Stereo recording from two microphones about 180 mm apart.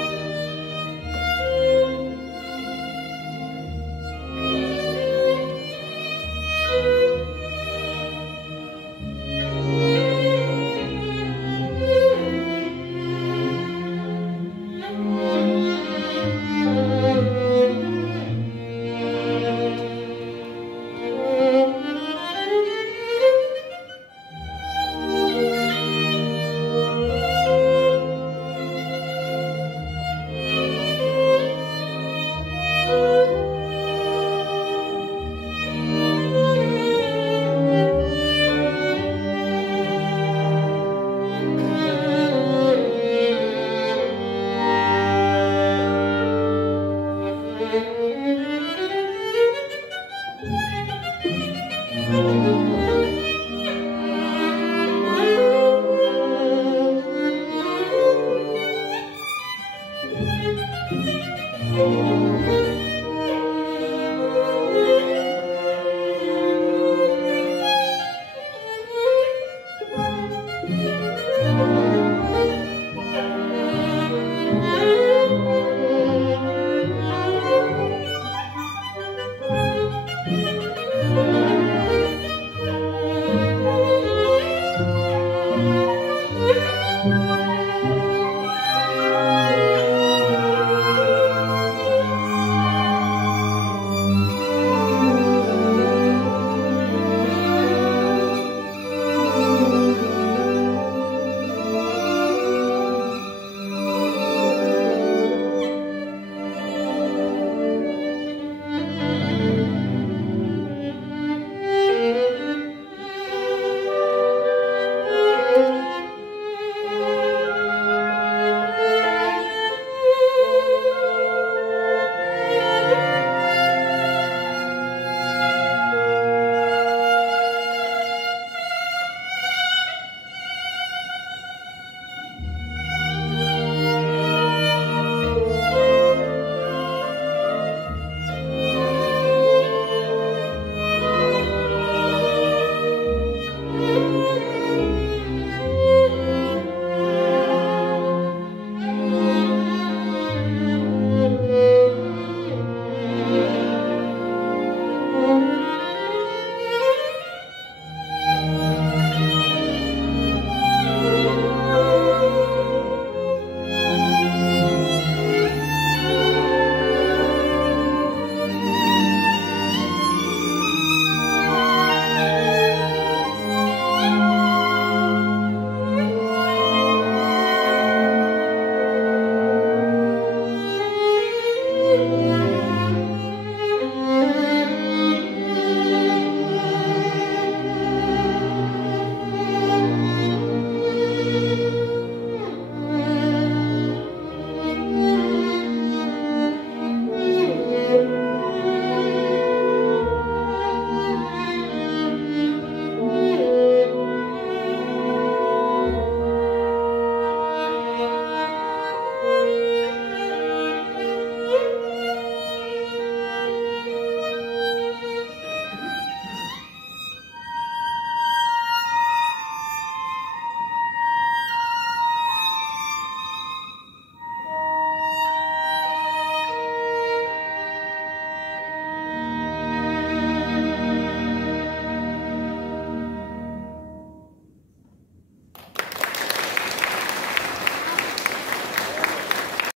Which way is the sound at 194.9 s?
20° left (ahead or behind).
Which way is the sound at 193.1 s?
20° left (ahead or behind).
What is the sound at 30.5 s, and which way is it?
Music, centre (ahead or behind).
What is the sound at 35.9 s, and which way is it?
Music, 5° right (ahead or behind).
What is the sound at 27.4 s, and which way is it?
Music, centre (ahead or behind).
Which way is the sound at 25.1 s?
Centre (ahead or behind).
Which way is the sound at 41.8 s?
Centre (ahead or behind).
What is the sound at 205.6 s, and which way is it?
Music, centre (ahead or behind).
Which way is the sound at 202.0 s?
Centre (ahead or behind).